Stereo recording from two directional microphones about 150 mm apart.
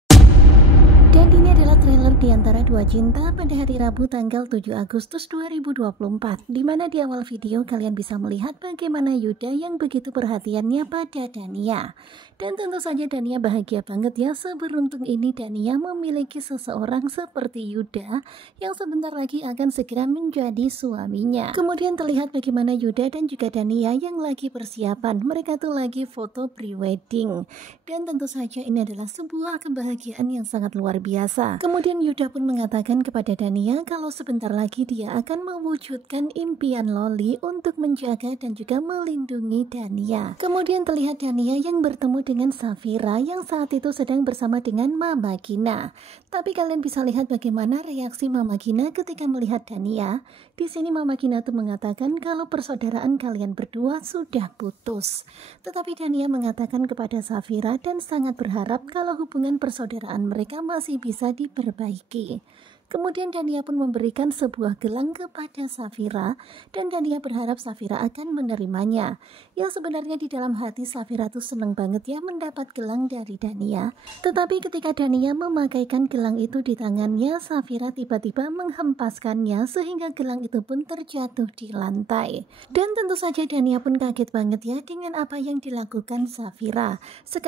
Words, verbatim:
Dan ini adalah trailer di antara dua cinta pada hari Rabu tanggal tujuh Agustus dua ribu dua puluh empat, di mana di awal video kalian bisa melihat bagaimana Yuda yang begitu perhatiannya pada Dania. Dan tentu saja Dania bahagia banget ya, seberuntung ini Dania memiliki seseorang seperti Yuda yang sebentar lagi akan segera menjadi suaminya. Kemudian terlihat bagaimana Yuda dan juga Dania yang lagi persiapan, mereka tuh lagi foto pre-wedding. Dan tentu saja ini adalah sebuah kebahagiaan yang sangat luar biasa. Kemudian Yuda pun mengatakan kepada Dania kalau sebentar lagi dia akan mewujudkan impian Loli untuk menjaga dan juga melindungi Dania. Kemudian terlihat Dania yang bertemu dengan Safira yang saat itu sedang bersama dengan Mama Gina. Tapi kalian bisa lihat bagaimana reaksi Mama Gina ketika melihat Dania. Di sini Mama Gina tuh mengatakan kalau persaudaraan kalian berdua sudah putus. Tetapi Dania mengatakan kepada Safira dan sangat berharap kalau hubungan persaudaraan mereka masih bisa diperbaiki. Kemudian Dania pun memberikan sebuah gelang kepada Safira dan Dania berharap Safira akan menerimanya. Ya sebenarnya di dalam hati Safira tuh seneng banget ya mendapat gelang dari Dania. Tetapi ketika Dania memakaikan gelang itu di tangannya, Safira tiba-tiba menghempaskannya sehingga gelang itu pun terjatuh di lantai. Dan tentu saja Dania pun kaget banget ya dengan apa yang dilakukan Safira. Sekarang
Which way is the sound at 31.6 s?
35° right (ahead or behind).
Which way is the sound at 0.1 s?
Centre (ahead or behind).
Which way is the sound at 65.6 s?
40° right (ahead or behind).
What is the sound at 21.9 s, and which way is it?
A woman's voice, 35° right (ahead or behind).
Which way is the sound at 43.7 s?
35° right (ahead or behind).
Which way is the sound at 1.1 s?
35° right (ahead or behind).